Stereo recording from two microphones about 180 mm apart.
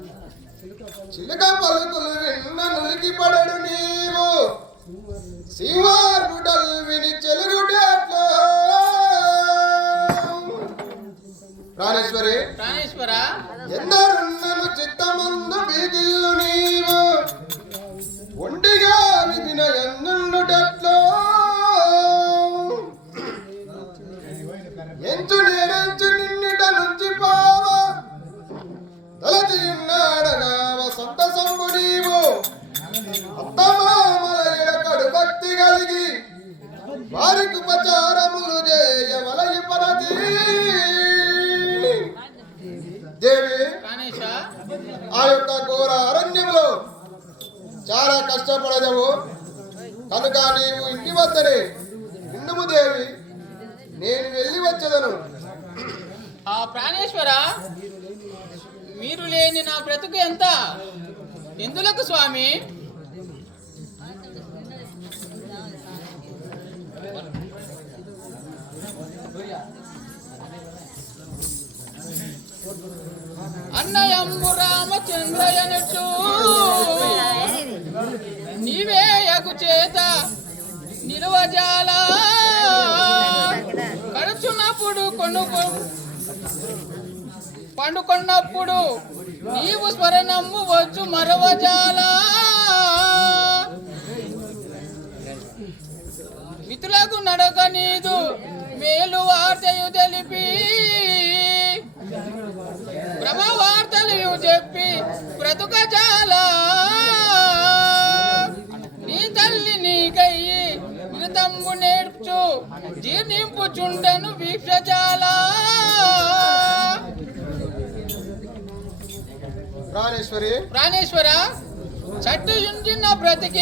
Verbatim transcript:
చిలుక పలుకులు విన్న నులికి పడడు నీవు సింహార్గుడల్ విని చెలుగుడేట్లో ప్రాణేశ్వరి ప్రాణేశ్వర ఎందరున్నను చిత్తమందు బీగిల్లు నీవు ఒంటిగా విధిన ఎన్నుండుటెట్లో ఎంచు నేరెంచు నిన్నిట నుంచి పోవ తలచి ఉన్నాడగా వసంత సంబు నీవు అత్తమామల కడు భక్తి కలిగి వారికి ఉపచారములు చేయవలయి పరది దేవి ఆ యొక్క ఘోర అరణ్యంలో చాలా కష్టపడదవు కనుక నీవు ఇంటి వద్దనే నిండుము దేవి నేను వెళ్ళి వచ్చేదను. ఆ ప్రాణేశ్వర మీరు లేని నా బ్రతుకు ఎంత ఎందులకు స్వామి? అన్నయమ్ము రామచంద్రయనట్టు నీవే యగు చేత నిలువజాల కడుచున్నప్పుడు కొనుగో పండుకున్నప్పుడు నీవు స్మరణమ్ము వచ్చు మరవజాల మితులకు నడక నీదు మేలు వార్తయు తెలిపి భ్రమ వార్తలు చెప్పి బ్రతుకజాల నీ తల్లి నీకయ్యి మృతంబు నేర్చు జీర్ణింపుచుండెను వీక్షజాల. ప్రాణేశ్వరి ప్రాణేశ్వర చట్టు యుంజిన బ్రతికి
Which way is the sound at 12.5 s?
15° left (ahead or behind).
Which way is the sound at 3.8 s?
50° left (ahead or behind).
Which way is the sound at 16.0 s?
40° left (ahead or behind).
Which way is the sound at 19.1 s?
40° left (ahead or behind).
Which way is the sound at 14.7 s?
25° left (ahead or behind).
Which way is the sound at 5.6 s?
50° left (ahead or behind).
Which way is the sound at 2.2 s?
55° left (ahead or behind).